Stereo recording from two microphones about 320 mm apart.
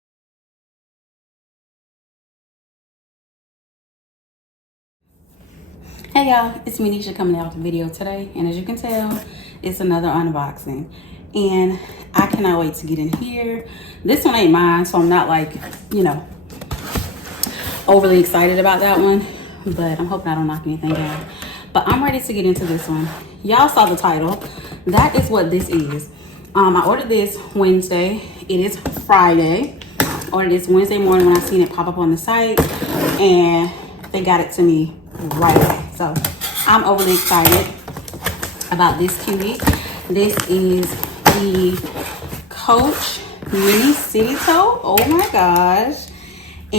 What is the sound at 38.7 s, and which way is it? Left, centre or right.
Speech, centre.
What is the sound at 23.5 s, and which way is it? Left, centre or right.
Speech, centre.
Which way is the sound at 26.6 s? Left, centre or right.
Centre.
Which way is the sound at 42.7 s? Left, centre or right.
Centre.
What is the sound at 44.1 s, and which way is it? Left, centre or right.
Speech, centre.